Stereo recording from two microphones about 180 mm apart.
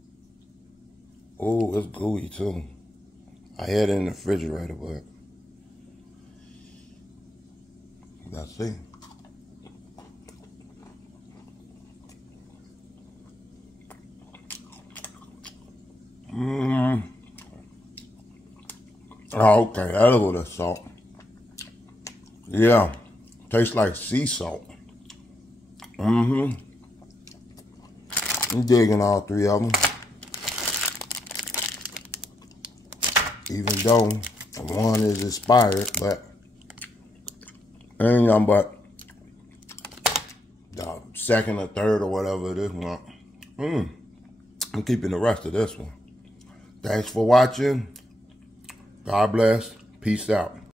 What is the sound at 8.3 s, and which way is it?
Speech, 15° left (ahead or behind).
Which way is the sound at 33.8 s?
20° left (ahead or behind).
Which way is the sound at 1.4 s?
10° left (ahead or behind).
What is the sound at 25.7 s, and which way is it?
Speech, centre (ahead or behind).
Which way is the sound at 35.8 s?
10° left (ahead or behind).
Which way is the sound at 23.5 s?
10° left (ahead or behind).